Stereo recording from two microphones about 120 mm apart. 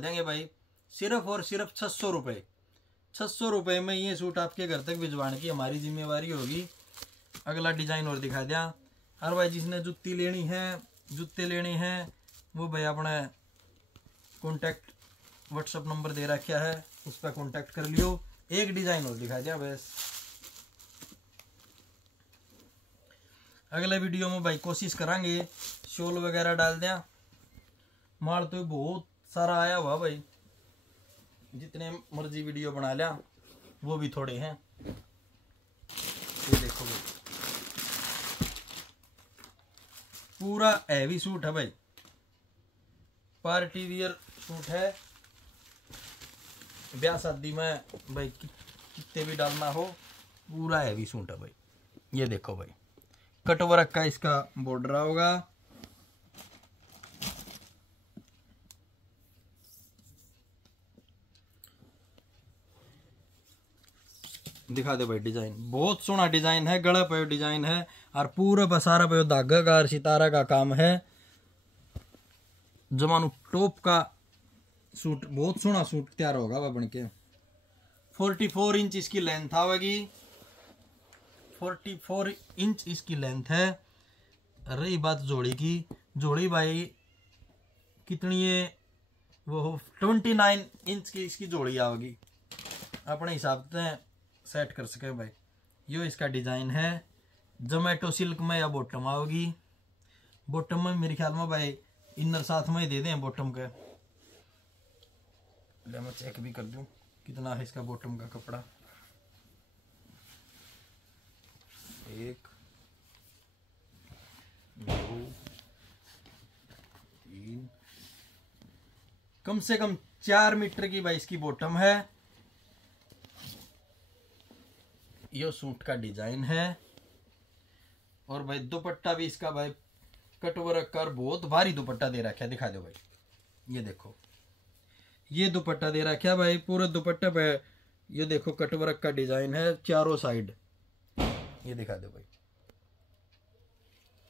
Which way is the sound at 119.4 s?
15° left (ahead or behind).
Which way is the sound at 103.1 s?
Centre (ahead or behind).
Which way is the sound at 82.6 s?
10° left (ahead or behind).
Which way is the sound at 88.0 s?
15° left (ahead or behind).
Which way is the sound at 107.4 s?
Centre (ahead or behind).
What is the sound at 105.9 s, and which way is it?
Speech, 15° right (ahead or behind).